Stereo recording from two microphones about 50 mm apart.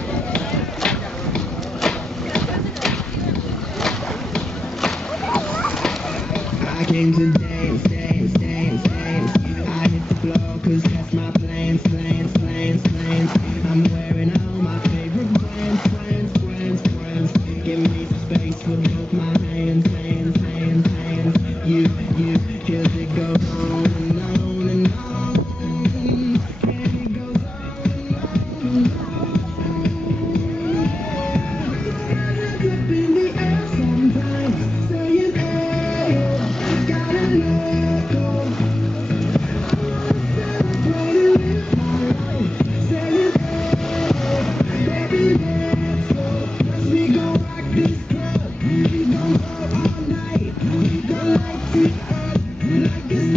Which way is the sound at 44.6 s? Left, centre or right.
Centre.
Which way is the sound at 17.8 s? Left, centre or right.
Centre.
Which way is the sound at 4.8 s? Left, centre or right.
Centre.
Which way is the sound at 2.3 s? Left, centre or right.
Centre.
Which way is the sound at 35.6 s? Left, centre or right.
Centre.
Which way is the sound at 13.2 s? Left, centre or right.
Centre.